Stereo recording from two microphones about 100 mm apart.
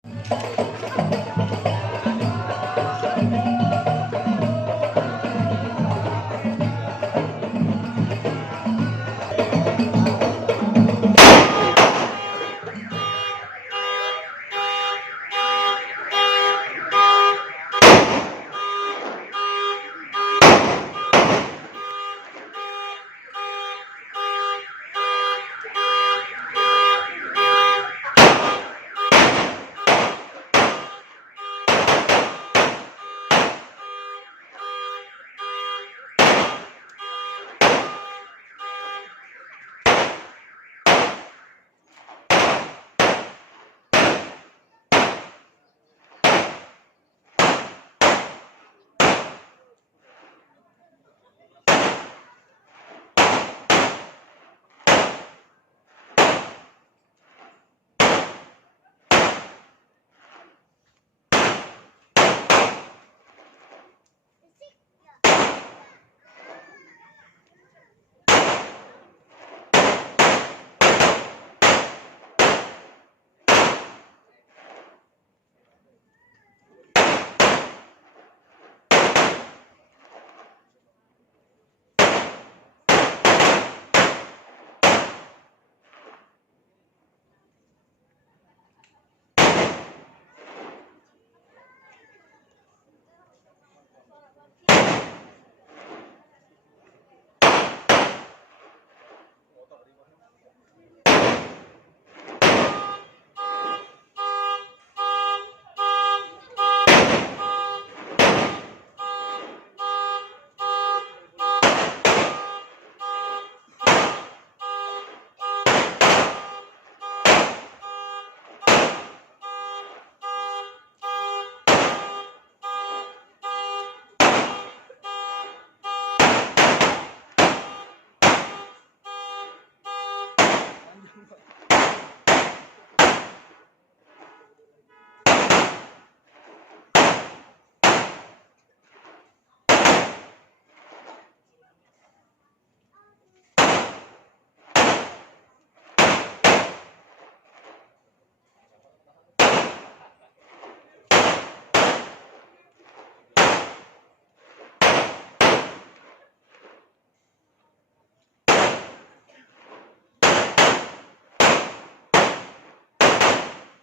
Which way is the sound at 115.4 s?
20° right (ahead or behind).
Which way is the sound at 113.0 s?
15° right (ahead or behind).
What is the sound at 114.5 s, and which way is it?
Vehicle, 20° right (ahead or behind).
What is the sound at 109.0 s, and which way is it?
Vehicle, 20° right (ahead or behind).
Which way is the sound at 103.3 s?
20° right (ahead or behind).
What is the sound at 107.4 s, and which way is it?
Vehicle, 15° right (ahead or behind).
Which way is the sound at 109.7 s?
20° right (ahead or behind).